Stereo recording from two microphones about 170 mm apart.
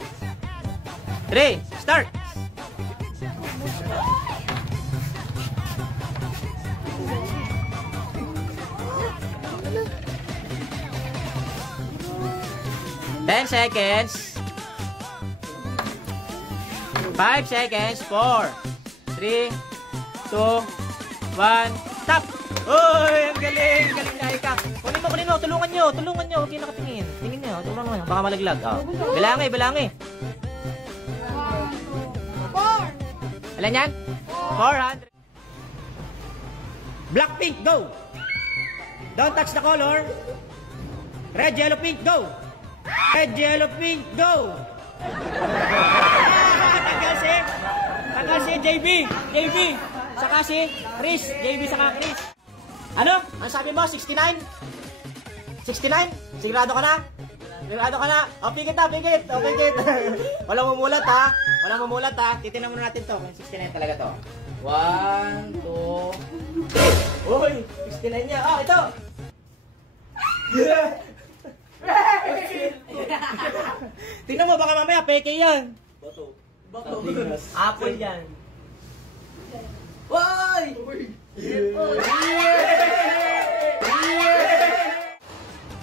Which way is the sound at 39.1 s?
55° left (ahead or behind).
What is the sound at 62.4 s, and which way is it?
Speech, 60° right (ahead or behind).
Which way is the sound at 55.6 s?
20° right (ahead or behind).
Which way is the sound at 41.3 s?
55° left (ahead or behind).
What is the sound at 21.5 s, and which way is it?
Music, centre (ahead or behind).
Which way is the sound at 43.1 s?
55° left (ahead or behind).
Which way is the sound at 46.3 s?
50° left (ahead or behind).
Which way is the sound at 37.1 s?
55° left (ahead or behind).